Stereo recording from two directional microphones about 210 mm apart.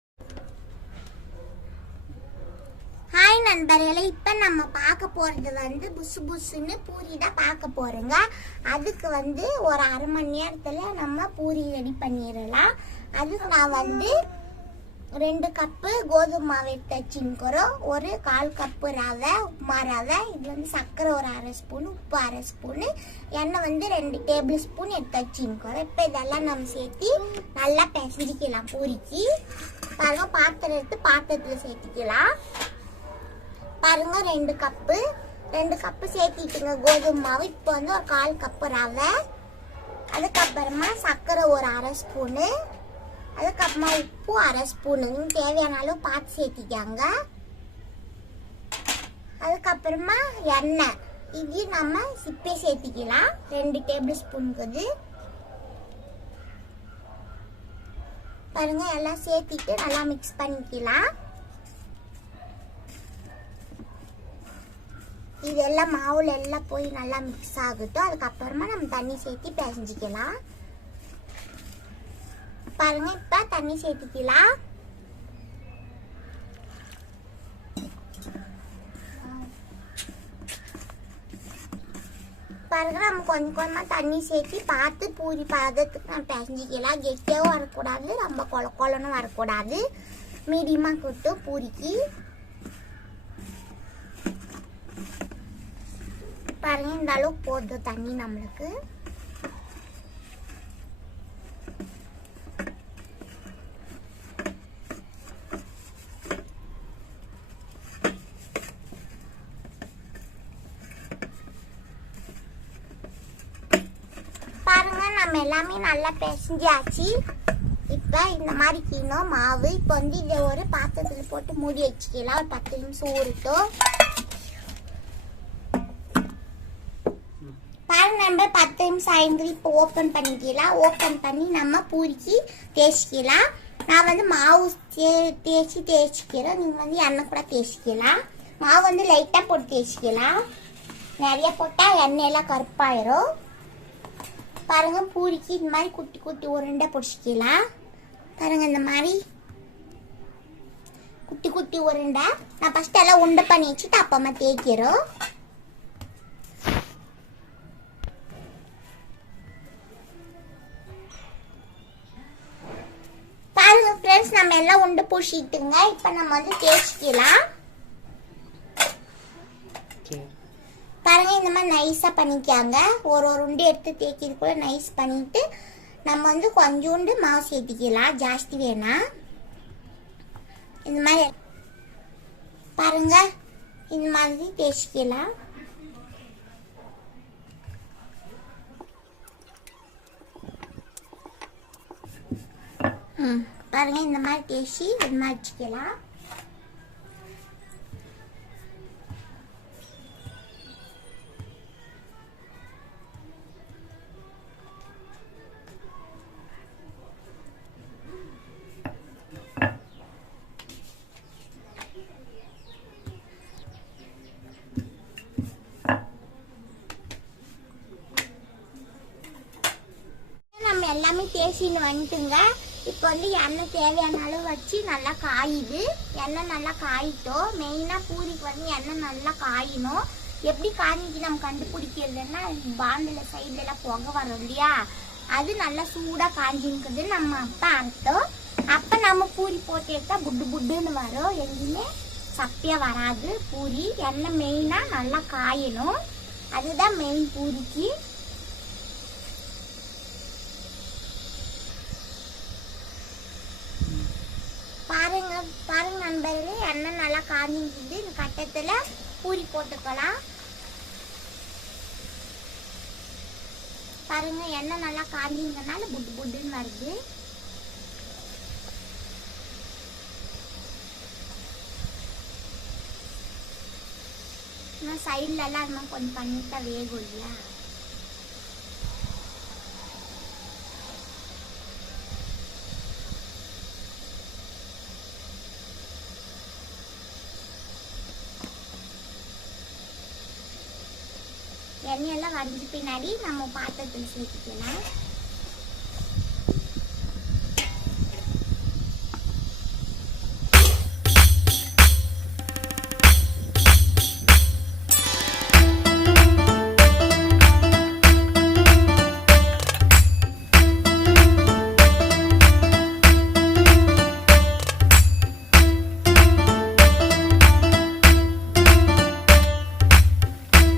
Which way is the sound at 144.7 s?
20° left (ahead or behind).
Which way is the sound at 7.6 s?
15° left (ahead or behind).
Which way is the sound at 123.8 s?
Centre (ahead or behind).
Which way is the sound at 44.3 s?
20° right (ahead or behind).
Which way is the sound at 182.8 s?
50° left (ahead or behind).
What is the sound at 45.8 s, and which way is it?
A child's voice, 20° right (ahead or behind).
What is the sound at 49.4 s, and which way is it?
A child's voice, 15° right (ahead or behind).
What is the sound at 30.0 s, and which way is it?
A child's voice, 20° right (ahead or behind).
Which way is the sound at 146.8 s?
40° left (ahead or behind).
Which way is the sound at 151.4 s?
50° left (ahead or behind).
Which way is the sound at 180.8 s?
50° left (ahead or behind).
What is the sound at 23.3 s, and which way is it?
A woman's voice, 40° right (ahead or behind).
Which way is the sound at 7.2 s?
35° left (ahead or behind).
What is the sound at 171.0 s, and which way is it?
A child's voice, 50° left (ahead or behind).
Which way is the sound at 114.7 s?
5° right (ahead or behind).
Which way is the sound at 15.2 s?
20° right (ahead or behind).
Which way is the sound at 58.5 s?
25° right (ahead or behind).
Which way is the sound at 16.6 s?
35° right (ahead or behind).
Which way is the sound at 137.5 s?
45° left (ahead or behind).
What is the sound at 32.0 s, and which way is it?
Speech, 5° right (ahead or behind).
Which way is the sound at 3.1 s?
55° left (ahead or behind).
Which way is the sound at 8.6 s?
10° right (ahead or behind).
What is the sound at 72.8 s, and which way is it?
A child's voice, 15° right (ahead or behind).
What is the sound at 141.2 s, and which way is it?
A child's voice, 25° left (ahead or behind).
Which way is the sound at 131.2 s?
45° left (ahead or behind).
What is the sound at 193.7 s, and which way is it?
Child singing, 55° left (ahead or behind).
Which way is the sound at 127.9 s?
35° left (ahead or behind).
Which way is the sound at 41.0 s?
15° right (ahead or behind).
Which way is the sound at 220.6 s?
25° right (ahead or behind).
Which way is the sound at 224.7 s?
5° right (ahead or behind).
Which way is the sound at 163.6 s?
50° left (ahead or behind).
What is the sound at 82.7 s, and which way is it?
A child's voice, 10° right (ahead or behind).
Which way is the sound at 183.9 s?
50° left (ahead or behind).